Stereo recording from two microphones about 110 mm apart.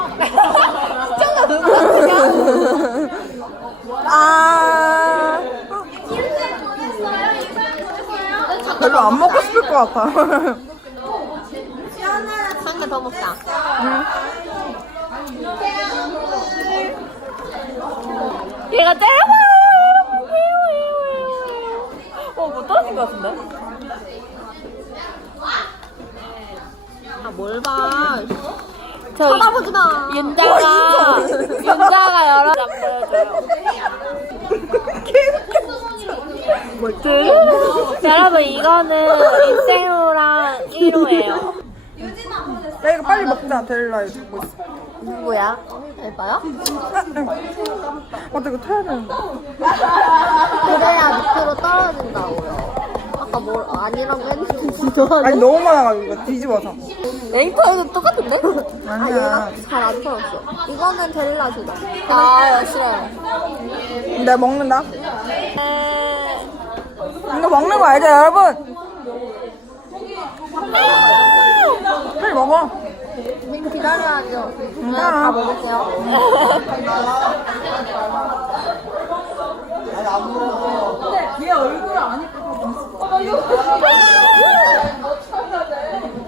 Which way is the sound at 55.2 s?
10° left (ahead or behind).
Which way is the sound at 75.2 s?
30° left (ahead or behind).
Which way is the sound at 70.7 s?
55° right (ahead or behind).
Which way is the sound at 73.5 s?
30° left (ahead or behind).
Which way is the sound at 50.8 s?
40° left (ahead or behind).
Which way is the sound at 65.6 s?
60° right (ahead or behind).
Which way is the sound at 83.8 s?
60° right (ahead or behind).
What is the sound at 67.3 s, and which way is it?
Speech, centre (ahead or behind).